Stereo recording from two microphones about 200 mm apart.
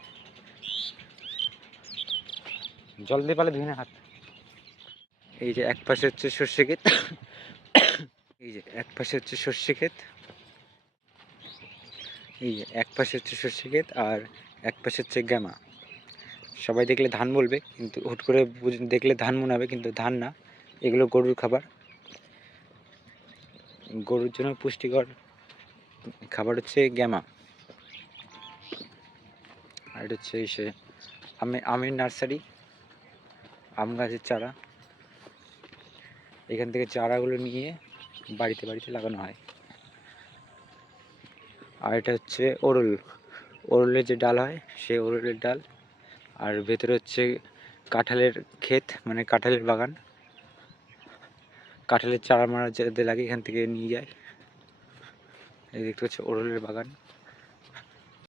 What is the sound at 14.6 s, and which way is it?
Speech, 10° left (ahead or behind).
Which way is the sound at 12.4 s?
15° left (ahead or behind).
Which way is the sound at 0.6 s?
25° left (ahead or behind).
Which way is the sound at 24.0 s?
20° left (ahead or behind).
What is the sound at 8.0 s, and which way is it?
Speech, 15° left (ahead or behind).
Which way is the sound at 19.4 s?
5° left (ahead or behind).